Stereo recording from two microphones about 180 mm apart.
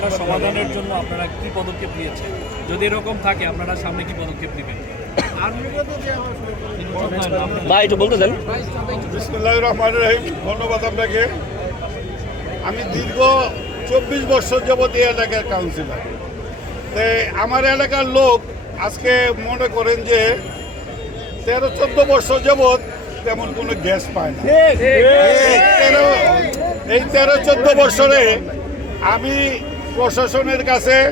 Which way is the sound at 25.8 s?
25° right (ahead or behind).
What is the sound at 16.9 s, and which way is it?
A man's voice, centre (ahead or behind).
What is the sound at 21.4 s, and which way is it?
Speech, 25° right (ahead or behind).